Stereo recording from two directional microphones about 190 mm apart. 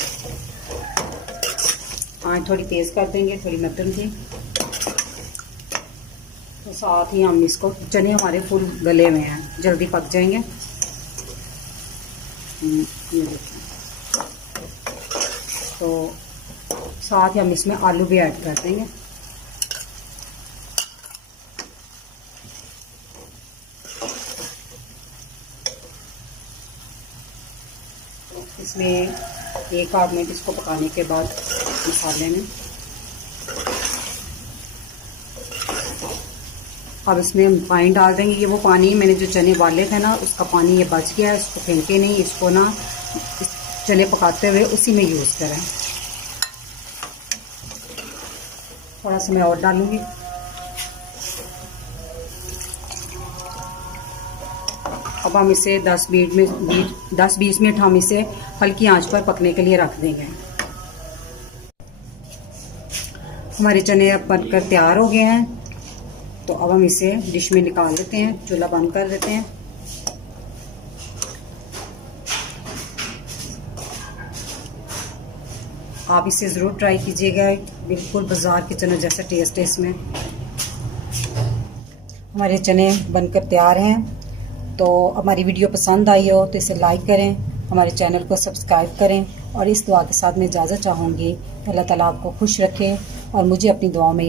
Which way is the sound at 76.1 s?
60° left (ahead or behind).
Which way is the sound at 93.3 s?
25° right (ahead or behind).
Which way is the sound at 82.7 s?
35° right (ahead or behind).